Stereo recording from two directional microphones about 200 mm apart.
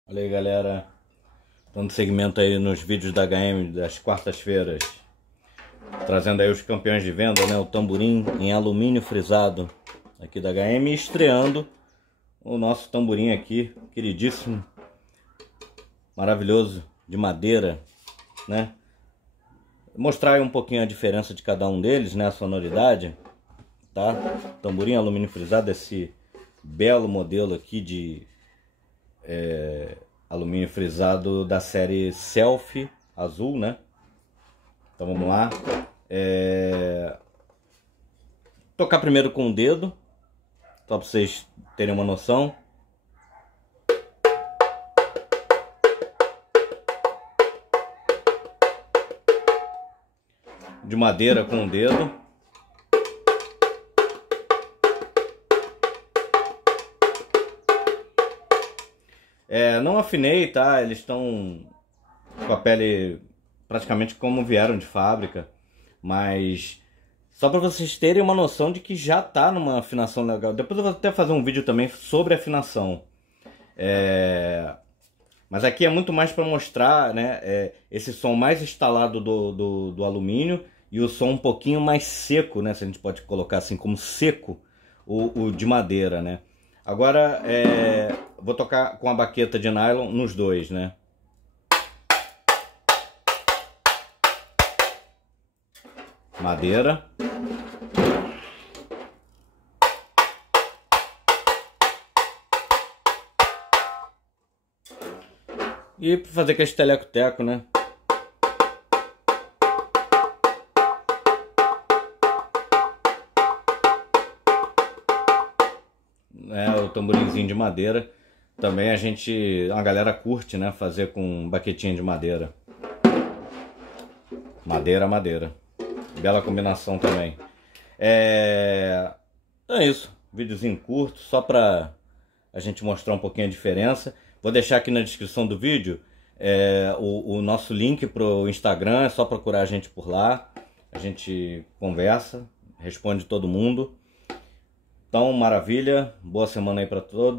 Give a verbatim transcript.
Olha aí, galera, dando segmento aí nos vídeos da H M das quartas-feiras, trazendo aí os campeões de venda, né? O tamborim em alumínio frisado aqui da H M, estreando o nosso tamborim aqui, queridíssimo, maravilhoso, de madeira, né? Mostrar aí um pouquinho a diferença de cada um deles, né? A sonoridade, tá? Tamborim alumínio frisado, esse belo modelo aqui de é, alumínio frisado da série Selfie azul, né? Então vamos lá. É... Tocar primeiro com o dedo, só para vocês terem uma noção. De madeira com o dedo. É, não afinei, tá? Eles estão com a pele praticamente como vieram de fábrica, mas só para vocês terem uma noção de que já tá numa afinação legal. Depois eu vou até fazer um vídeo também sobre afinação. É... Mas aqui é muito mais para mostrar, né, é, esse som mais instalado do, do, do alumínio e o som um pouquinho mais seco, né? Se a gente pode colocar assim como seco, o, o de madeira, né? Agora, é, vou tocar com a baqueta de nylon nos dois, né? Madeira. E para fazer aquele teleco-teco, né? É, o tamborimzinho de madeira. Também a gente, a galera curte, né? Fazer com baquetinha de madeira. Madeira, madeira. Bela combinação também. É, então é isso. Videozinho curto, só para a gente mostrar um pouquinho a diferença. Vou deixar aqui na descrição do vídeo é, o, o nosso link para o Instagram. É só procurar a gente por lá. A gente conversa, responde todo mundo. Então, maravilha. Boa semana aí para todos.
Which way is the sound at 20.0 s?
35° left (ahead or behind).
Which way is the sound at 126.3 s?
35° left (ahead or behind).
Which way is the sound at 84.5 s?
30° left (ahead or behind).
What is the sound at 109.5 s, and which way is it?
Cowbell, 15° left (ahead or behind).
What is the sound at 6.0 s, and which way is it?
Speech, 35° left (ahead or behind).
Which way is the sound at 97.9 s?
Centre (ahead or behind).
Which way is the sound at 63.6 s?
40° left (ahead or behind).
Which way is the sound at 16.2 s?
35° left (ahead or behind).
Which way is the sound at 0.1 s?
30° left (ahead or behind).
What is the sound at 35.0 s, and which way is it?
Speech, 40° left (ahead or behind).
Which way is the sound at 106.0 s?
35° left (ahead or behind).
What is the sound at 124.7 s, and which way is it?
Speech, 35° left (ahead or behind).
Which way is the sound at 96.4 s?
35° left (ahead or behind).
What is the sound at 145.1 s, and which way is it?
Speech, 35° left (ahead or behind).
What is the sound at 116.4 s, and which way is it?
Speech, 40° left (ahead or behind).